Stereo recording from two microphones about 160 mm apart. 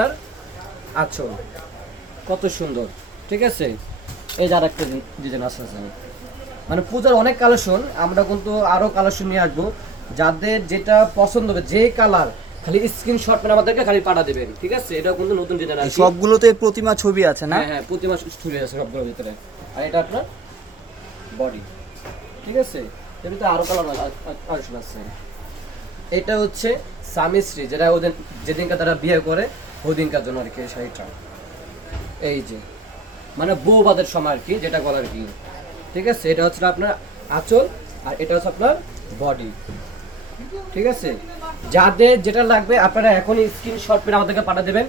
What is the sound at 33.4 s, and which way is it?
A man's voice, 65° right (ahead or behind).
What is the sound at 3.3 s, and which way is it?
Speech, 80° right.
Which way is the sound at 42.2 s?
30° right (ahead or behind).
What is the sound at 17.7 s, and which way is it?
Speech, 90° right.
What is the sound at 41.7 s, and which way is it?
Speech, 55° right (ahead or behind).